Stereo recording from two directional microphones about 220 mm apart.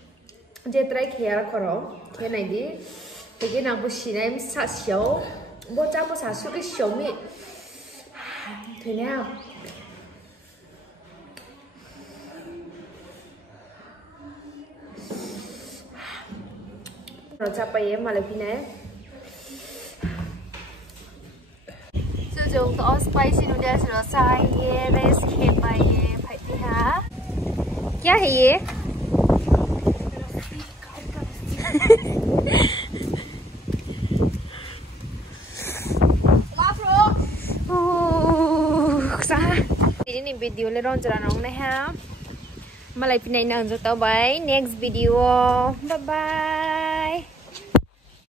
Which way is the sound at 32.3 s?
20° left (ahead or behind).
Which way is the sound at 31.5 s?
15° left (ahead or behind).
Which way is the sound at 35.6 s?
10° left (ahead or behind).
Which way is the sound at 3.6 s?
Centre (ahead or behind).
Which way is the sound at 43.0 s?
5° left (ahead or behind).